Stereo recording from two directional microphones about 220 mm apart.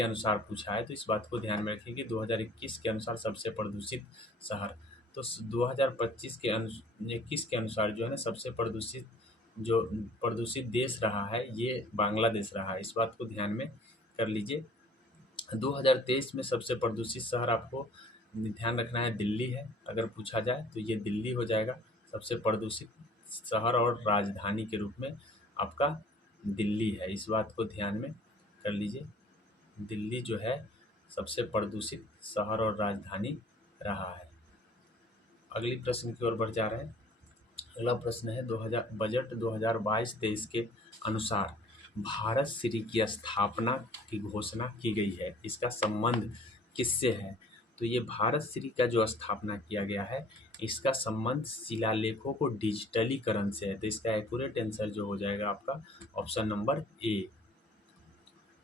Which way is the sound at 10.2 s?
25° left (ahead or behind).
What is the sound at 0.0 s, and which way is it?
Speech, 20° left (ahead or behind).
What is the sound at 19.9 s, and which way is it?
Speech, 25° left (ahead or behind).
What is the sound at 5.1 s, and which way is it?
Speech, 25° left (ahead or behind).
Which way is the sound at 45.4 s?
25° left (ahead or behind).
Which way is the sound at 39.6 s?
20° left (ahead or behind).